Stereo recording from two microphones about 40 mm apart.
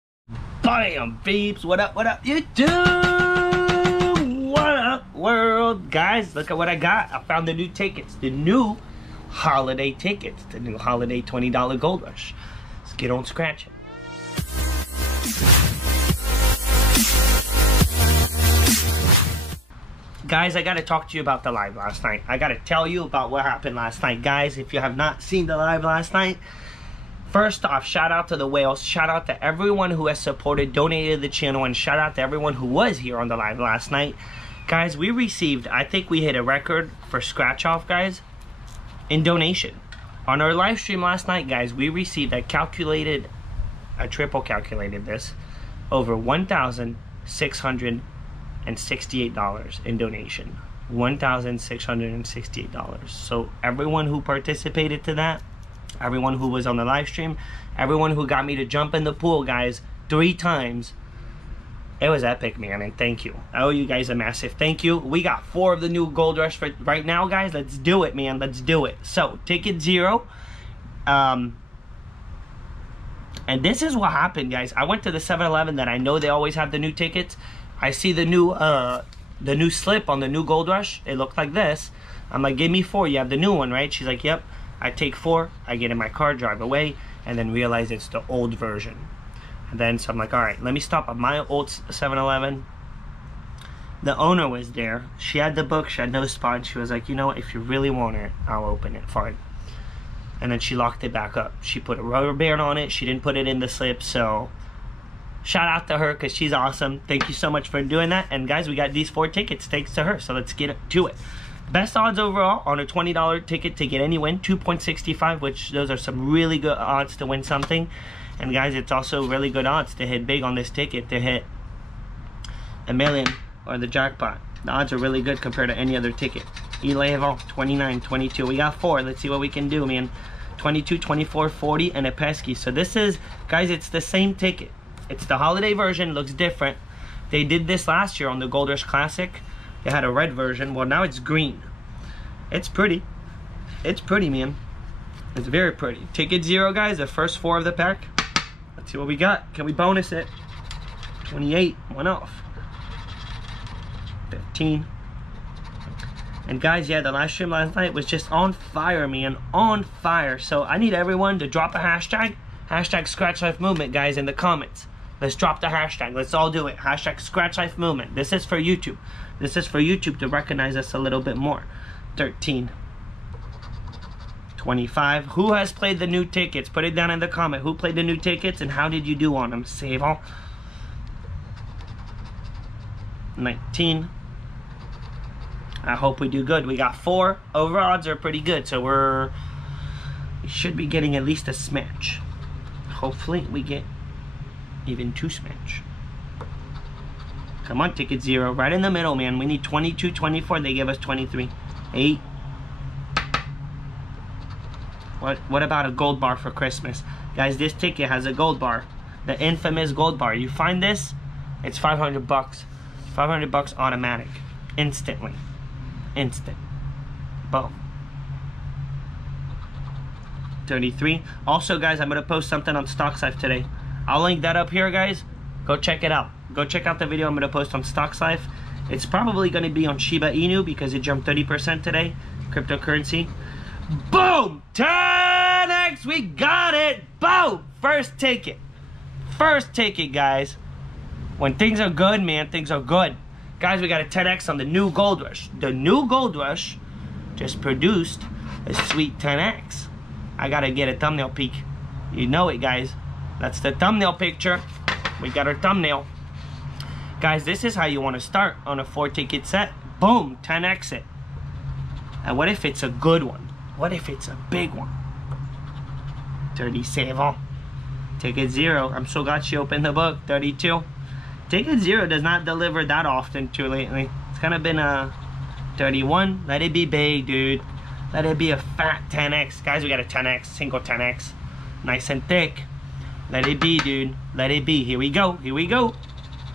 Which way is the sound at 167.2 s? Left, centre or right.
Centre.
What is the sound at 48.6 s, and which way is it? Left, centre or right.
Speech, centre.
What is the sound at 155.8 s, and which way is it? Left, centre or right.
Speech, centre.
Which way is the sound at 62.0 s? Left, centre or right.
Centre.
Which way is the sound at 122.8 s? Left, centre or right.
Right.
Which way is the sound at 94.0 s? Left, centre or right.
Centre.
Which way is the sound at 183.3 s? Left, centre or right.
Right.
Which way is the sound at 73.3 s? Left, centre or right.
Centre.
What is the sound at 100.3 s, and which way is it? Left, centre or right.
Speech, centre.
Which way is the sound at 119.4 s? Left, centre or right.
Centre.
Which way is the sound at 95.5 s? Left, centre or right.
Centre.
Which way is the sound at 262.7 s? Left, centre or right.
Centre.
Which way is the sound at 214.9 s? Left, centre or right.
Centre.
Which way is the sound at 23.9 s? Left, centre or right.
Centre.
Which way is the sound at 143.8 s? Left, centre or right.
Centre.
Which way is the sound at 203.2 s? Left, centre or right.
Centre.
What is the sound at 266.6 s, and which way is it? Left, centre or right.
Speech, centre.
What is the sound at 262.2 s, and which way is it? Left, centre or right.
Speech, right.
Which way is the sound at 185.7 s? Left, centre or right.
Right.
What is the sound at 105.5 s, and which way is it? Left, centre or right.
Speech, centre.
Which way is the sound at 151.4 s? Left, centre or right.
Right.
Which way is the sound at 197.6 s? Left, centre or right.
Right.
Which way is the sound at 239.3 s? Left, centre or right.
Centre.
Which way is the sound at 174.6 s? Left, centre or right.
Right.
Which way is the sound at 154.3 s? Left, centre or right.
Right.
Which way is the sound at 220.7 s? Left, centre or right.
Right.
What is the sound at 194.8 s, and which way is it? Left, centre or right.
Speech, right.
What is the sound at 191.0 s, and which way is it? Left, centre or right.
Speech, right.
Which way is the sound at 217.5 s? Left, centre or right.
Centre.